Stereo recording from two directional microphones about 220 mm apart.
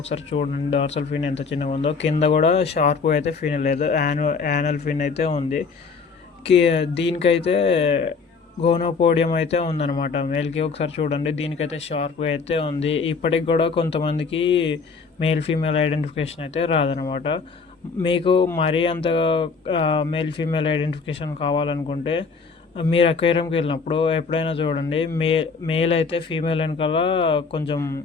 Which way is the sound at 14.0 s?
25° left (ahead or behind).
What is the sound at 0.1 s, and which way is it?
Speech, 25° left (ahead or behind).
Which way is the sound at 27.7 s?
15° left (ahead or behind).